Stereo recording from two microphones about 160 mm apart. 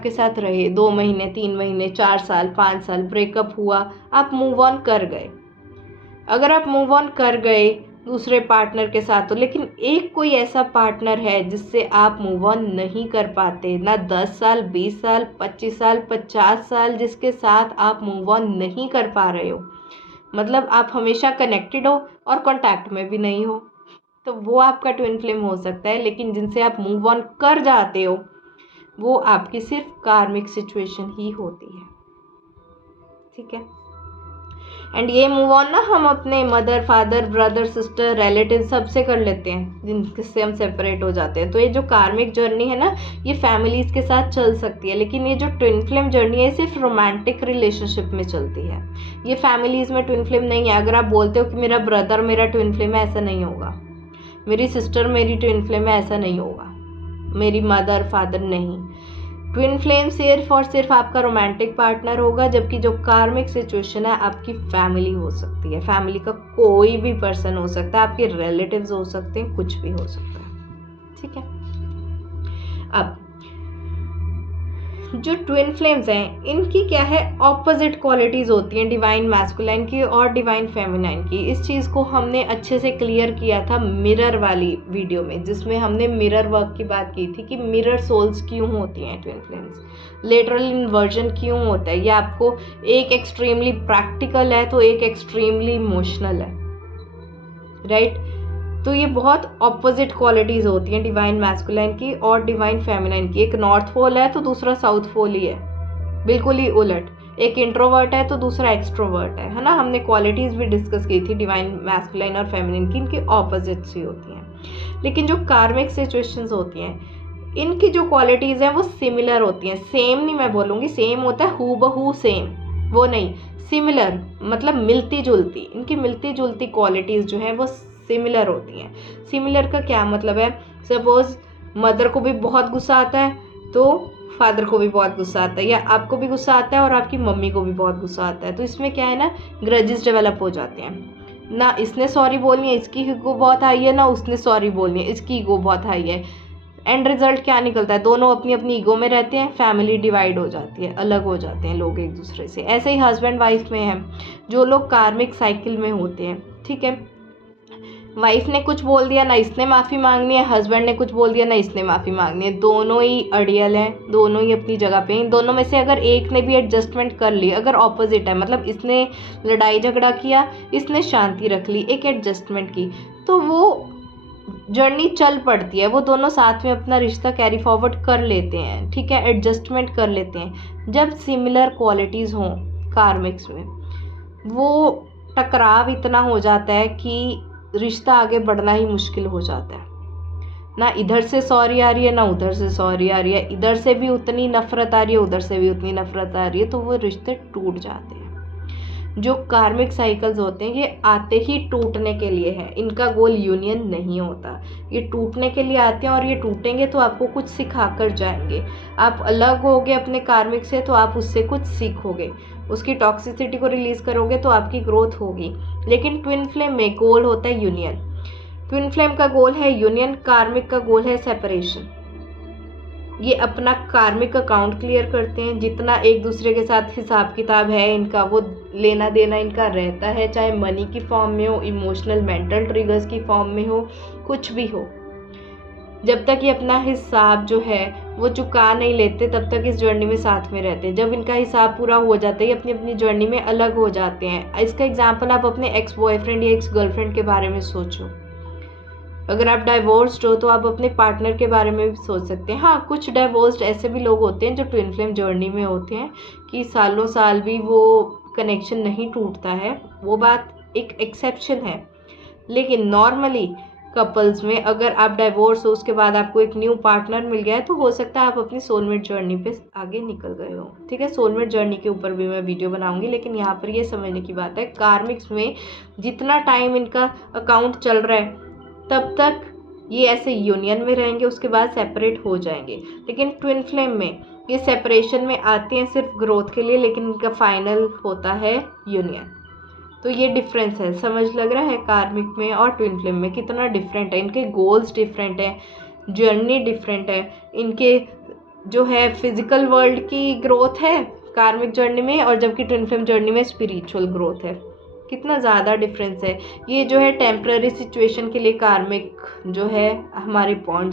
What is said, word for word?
के साथ रहे, दो महीने, तीन महीने, चार साल, पाँच साल, ब्रेकअप हुआ, आप मूव ऑन कर गए। अगर आप मूव ऑन कर गए दूसरे पार्टनर के साथ तो, लेकिन एक कोई ऐसा पार्टनर है जिससे आप मूव ऑन नहीं कर पाते, ना दस साल, बीस साल, पच्चीस साल, पचास साल जिसके साथ आप मूव ऑन नहीं कर पा रहे हो, मतलब आप हमेशा कनेक्टेड हो और कांटेक्ट में भी नहीं हो, तो वो आपका ट्विन फ्लेम हो सकता है। लेकिन जिनसे आप मूव ऑन कर जाते हो वो आपकी सिर्फ कार्मिक सिचुएशन ही होती है, ठीक है। एंड ये मूव ऑन ना हम अपने mother, father, brother, sister, relative सबसे कर लेते हैं जिनसे हम सेपरेट हो जाते हैं। तो ये जो कार्मिक जर्नी है ना, ये फैमिलीज़ के साथ चल सकती है, लेकिन ये जो ट्विन फ्लेम जर्नी है सिर्फ रोमांटिक रिलेशनशिप में चलती है। ये फैमिलीज़ में ट्विन फ्लेम नहीं है। अगर आप बोलते हो कि मेरा ब्रदर मेरा ट्विन फ्लेम है, ऐसा नहीं होगा। मेरी सिस्टर मेरी ट्विन फ्लेम है, ऐसा नहीं होगा। मेरी मदर, फादर नहीं। ट्विन फ्लेम सिर्फ और सिर्फ आपका रोमांटिक पार्टनर होगा, जबकि जो कार्मिक सिचुएशन है आपकी फैमिली हो सकती है। फैमिली का कोई भी पर्सन हो सकता है, आपके रिलेटिव्स हो सकते हैं, कुछ भी हो सकता है, ठीक है। अब जो ट्विन फ्लेम्स हैं इनकी क्या है, ऑपोजिट क्वालिटीज़ होती हैं, डिवाइन मैस्कुलाइन की और डिवाइन फेमिनाइन की। इस चीज़ को हमने अच्छे से क्लियर किया था मिरर वाली वीडियो में, जिसमें हमने मिरर वर्क की बात की थी कि मिरर सोल्स क्यों होती हैं ट्विन फ्लेम्स, लेटरल इन्वर्जन क्यों होता है। ये आपको एक एक्सट्रीमली प्रैक्टिकल है तो एक एक्सट्रीमली इमोशनल है, राइट right? तो ये बहुत ऑपोजिट क्वालिटीज़ होती हैं डिवाइन मैस्कुलाइन की और डिवाइन फेमिनाइन की। एक नॉर्थ पोल है तो दूसरा साउथ पोल ही है, बिल्कुल ही उलट। एक इंट्रोवर्ट है तो दूसरा एक्सट्रोवर्ट है, है ना। हमने क्वालिटीज़ भी डिस्कस की थी डिवाइन मैस्कुलाइन और फेमिनाइन की, इनकी ऑपोजिट्स ही होती हैं। लेकिन जो कार्मिक सिचुएशंस होती हैं इनकी जो क्वालिटीज़ हैं वो सिमिलर होती हैं। सेम नहीं मैं बोलूँगी, सेम होता है हूबहू सेम, वो नहीं, सिमिलर मतलब मिलती जुलती। इनकी मिलती जुलती क्वालिटीज़ जो हैं वो सिमिलर होती हैं। सिमिलर का क्या मतलब है, सपोज मदर को भी बहुत गुस्सा आता है तो फादर को भी बहुत गुस्सा आता है, या आपको भी गुस्सा आता है और आपकी मम्मी को भी बहुत गुस्सा आता है, तो इसमें क्या है ना, ग्रजेस डेवलप हो जाते हैं। ना इसने सॉरी बोलनी है, इसकी ईगो बहुत हाई है, ना उसने सॉरी बोलनी है, इसकी ईगो बहुत हाई है। एंड रिजल्ट क्या निकलता है, दोनों अपनी अपनी ईगो में रहते हैं, फैमिली डिवाइड हो जाती है, अलग हो जाते हैं लोग एक दूसरे से। ऐसे ही हस्बैंड वाइफ में है, जो लोग कार्मिक साइकिल में होते हैं, ठीक है। वाइफ ने कुछ बोल दिया ना इसने माफ़ी मांगनी है, हस्बैंड ने कुछ बोल दिया ना इसने माफ़ी मांगनी है। दोनों ही अड़ियल हैं, दोनों ही अपनी जगह पे। इन दोनों में से अगर एक ने भी एडजस्टमेंट कर ली, अगर ऑपोजिट है, मतलब इसने लड़ाई झगड़ा किया, इसने शांति रख ली, एक एडजस्टमेंट की, तो वो जर्नी चल पड़ती है। वो दोनों साथ में अपना रिश्ता कैरी फॉरवर्ड कर लेते हैं, ठीक है, एडजस्टमेंट कर लेते हैं। जब सिमिलर क्वालिटीज़ हों कार्मिक्स में, वो टकराव इतना हो जाता है कि रिश्ता आगे बढ़ना ही मुश्किल हो जाता है। ना इधर से सॉरी आ रही है, ना उधर से सॉरी आ रही है, इधर से भी उतनी नफ़रत आ रही है, उधर से भी उतनी नफ़रत आ रही है, तो वो रिश्ते टूट जाते हैं। जो कार्मिक साइकिल्स होते हैं ये आते ही टूटने के लिए हैं, इनका गोल यूनियन नहीं होता। ये टूटने के लिए आते हैं और ये टूटेंगे तो आपको कुछ सिखा कर जाएंगे। आप अलग होगे अपने कार्मिक से तो आप उससे कुछ सीखोगे, उसकी टॉक्सिसिटी को रिलीज़ करोगे तो आपकी ग्रोथ होगी। लेकिन ट्विन फ्लेम में गोल होता है यूनियन। ट्विन फ्लेम का गोल है यूनियन, कार्मिक का गोल है सेपरेशन। ये अपना कार्मिक अकाउंट क्लियर करते हैं, जितना एक दूसरे के साथ हिसाब किताब है इनका, वो लेना देना इनका रहता है, चाहे मनी की फॉर्म में हो, इमोशनल मेंटल ट्रिगर्स की फॉर्म में हो, कुछ भी हो। जब तक ये अपना हिसाब जो है वो चुका नहीं लेते तब तक इस जर्नी में साथ में रहते हैं। जब इनका हिसाब पूरा हो जाता है ये अपनी अपनी जर्नी में अलग हो जाते हैं। इसका एग्जांपल आप अपने एक्स बॉयफ्रेंड या एक्स गर्लफ्रेंड के बारे में सोचो। अगर आप डाइवोर्स्ड हो तो आप अपने पार्टनर के बारे में भी सोच सकते हैं। हाँ, कुछ डाइवोर्स्ड ऐसे भी लोग होते हैं जो ट्विन फ्लेम जर्नी में होते हैं कि सालों साल भी वो कनेक्शन नहीं टूटता है, वो बात एक एक्सेप्शन है। लेकिन नॉर्मली कपल्स में अगर आप डाइवोर्स हो उसके बाद आपको एक न्यू पार्टनर मिल गया है तो हो सकता है आप अपनी सोलमेट जर्नी पे आगे निकल गए हो, ठीक है। सोलमेट जर्नी के ऊपर भी मैं वीडियो बनाऊंगी, लेकिन यहाँ पर ये समझने की बात है कार्मिक्स में जितना टाइम इनका अकाउंट चल रहा है तब तक ये ऐसे यूनियन में रहेंगे, उसके बाद सेपरेट हो जाएंगे। लेकिन ट्विन फ्लेम में ये सेपरेशन में आते हैं सिर्फ ग्रोथ के लिए, लेकिन इनका फाइनल होता है यूनियन। तो ये डिफरेंस है, समझ लग रहा है कार्मिक में और ट्विन फ्लेम में कितना डिफरेंट है। इनके गोल्स डिफरेंट है, जर्नी डिफरेंट है, इनके जो है फिजिकल वर्ल्ड की ग्रोथ है कार्मिक जर्नी में, और जबकि ट्विन फ्लेम जर्नी में स्पिरिचुअल ग्रोथ है। कितना ज़्यादा डिफरेंस है। ये जो है टेम्पररी सिचुएशन के लिए कार्मिक जो है हमारे बॉन्ड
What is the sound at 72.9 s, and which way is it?
A woman's voice, 35° right (ahead or behind).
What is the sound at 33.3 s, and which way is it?
A woman's voice, 35° right (ahead or behind).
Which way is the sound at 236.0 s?
35° right (ahead or behind).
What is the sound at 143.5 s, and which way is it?
Speech, 30° right (ahead or behind).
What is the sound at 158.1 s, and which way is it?
Speech, 35° right (ahead or behind).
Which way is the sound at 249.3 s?
35° right (ahead or behind).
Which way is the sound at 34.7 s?
35° right (ahead or behind).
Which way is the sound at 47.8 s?
35° right (ahead or behind).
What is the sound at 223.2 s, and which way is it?
A woman's voice, 30° right (ahead or behind).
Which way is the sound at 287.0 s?
30° right (ahead or behind).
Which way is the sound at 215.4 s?
30° right (ahead or behind).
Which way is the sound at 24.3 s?
35° right (ahead or behind).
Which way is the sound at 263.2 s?
35° right (ahead or behind).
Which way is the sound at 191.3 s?
30° right (ahead or behind).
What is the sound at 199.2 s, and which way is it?
A woman's voice, 35° right (ahead or behind).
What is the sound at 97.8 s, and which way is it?
A woman's voice, 30° right (ahead or behind).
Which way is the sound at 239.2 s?
35° right (ahead or behind).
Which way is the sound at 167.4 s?
35° right (ahead or behind).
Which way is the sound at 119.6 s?
30° right (ahead or behind).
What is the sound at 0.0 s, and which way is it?
A woman's voice, 40° right (ahead or behind).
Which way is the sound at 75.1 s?
35° right (ahead or behind).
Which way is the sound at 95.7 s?
30° right (ahead or behind).